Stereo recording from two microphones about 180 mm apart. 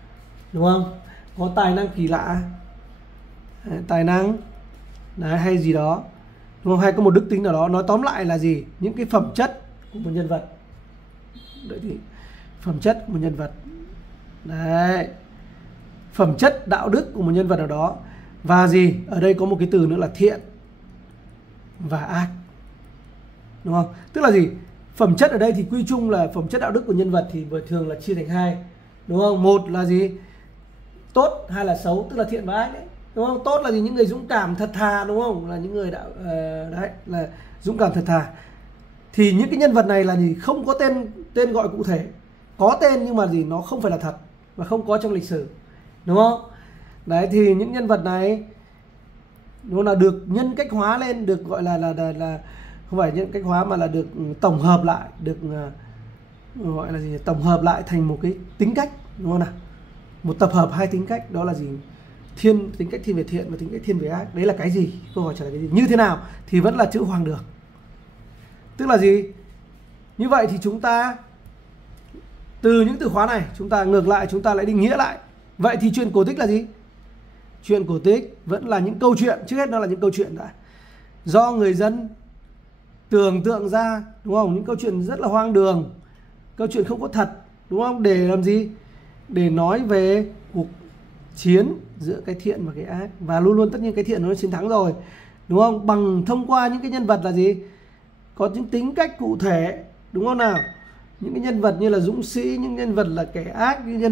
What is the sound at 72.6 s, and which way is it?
Speech, centre (ahead or behind).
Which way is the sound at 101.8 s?
Centre (ahead or behind).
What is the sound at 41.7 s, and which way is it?
Speech, 15° right (ahead or behind).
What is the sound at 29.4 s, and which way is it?
A woman's voice, 5° right (ahead or behind).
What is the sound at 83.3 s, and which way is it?
A man's voice, 5° right (ahead or behind).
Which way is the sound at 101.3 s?
15° right (ahead or behind).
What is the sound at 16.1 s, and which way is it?
Speech, 10° right (ahead or behind).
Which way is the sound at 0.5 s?
30° left (ahead or behind).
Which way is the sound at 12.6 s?
5° right (ahead or behind).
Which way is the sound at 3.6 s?
5° right (ahead or behind).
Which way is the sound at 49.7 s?
15° right (ahead or behind).